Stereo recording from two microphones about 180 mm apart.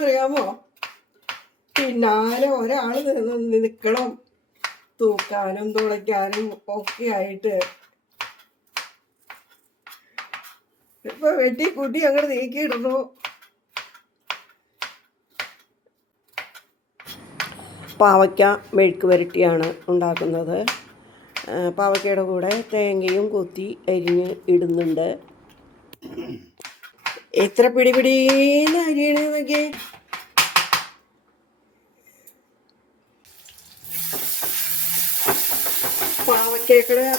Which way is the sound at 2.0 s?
30° left (ahead or behind).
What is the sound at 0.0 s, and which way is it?
Speech, 30° left (ahead or behind).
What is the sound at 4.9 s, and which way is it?
Speech, 30° left (ahead or behind).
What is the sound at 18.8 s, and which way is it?
Speech, 25° left (ahead or behind).